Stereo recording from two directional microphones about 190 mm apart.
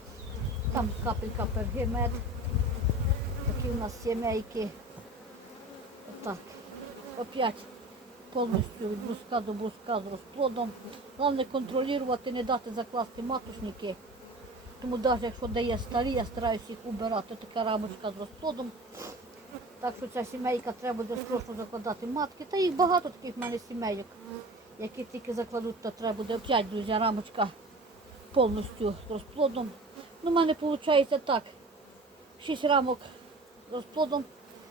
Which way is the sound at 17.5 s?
25° right (ahead or behind).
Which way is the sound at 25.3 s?
15° right (ahead or behind).